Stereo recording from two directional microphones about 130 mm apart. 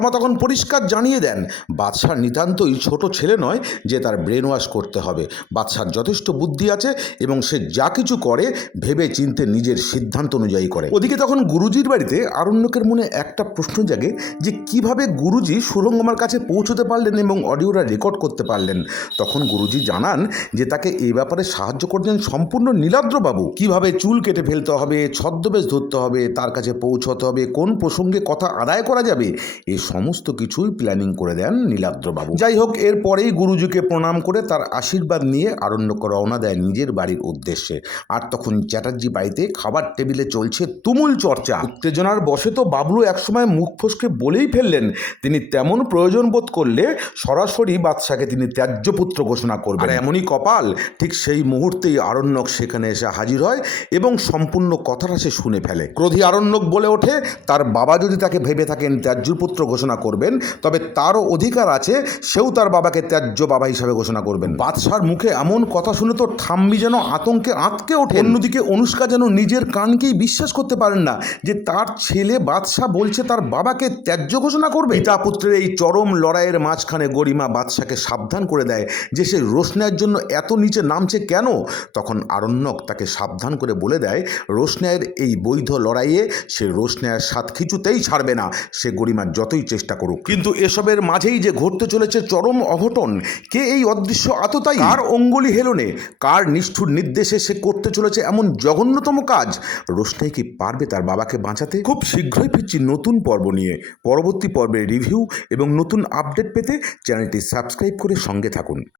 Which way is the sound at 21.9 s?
25° left (ahead or behind).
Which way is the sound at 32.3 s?
25° left (ahead or behind).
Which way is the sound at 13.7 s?
25° left (ahead or behind).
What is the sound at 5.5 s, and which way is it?
A man's voice, 40° left (ahead or behind).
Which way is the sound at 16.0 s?
25° left (ahead or behind).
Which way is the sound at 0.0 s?
40° left (ahead or behind).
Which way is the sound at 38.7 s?
30° left (ahead or behind).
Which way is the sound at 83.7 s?
40° left (ahead or behind).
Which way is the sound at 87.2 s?
35° left (ahead or behind).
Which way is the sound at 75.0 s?
35° left (ahead or behind).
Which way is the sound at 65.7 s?
20° left (ahead or behind).